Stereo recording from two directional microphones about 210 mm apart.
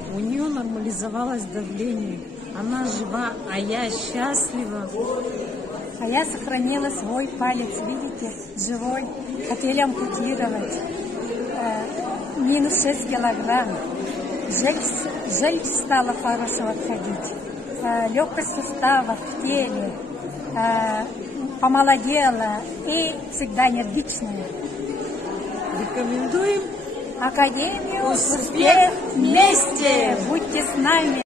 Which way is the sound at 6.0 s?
10° left (ahead or behind).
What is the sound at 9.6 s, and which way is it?
A woman's voice, 10° left (ahead or behind).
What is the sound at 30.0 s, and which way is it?
A woman's voice, 10° left (ahead or behind).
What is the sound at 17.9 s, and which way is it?
A woman's voice, 10° left (ahead or behind).